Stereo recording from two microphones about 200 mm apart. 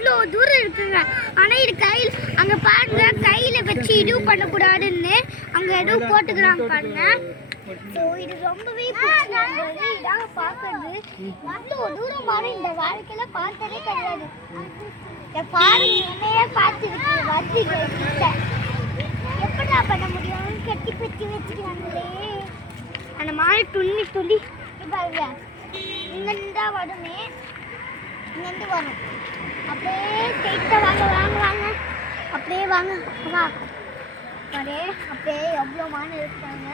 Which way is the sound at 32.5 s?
30° right (ahead or behind).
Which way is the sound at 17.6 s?
50° left (ahead or behind).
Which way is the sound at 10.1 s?
15° left (ahead or behind).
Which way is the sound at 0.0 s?
45° left (ahead or behind).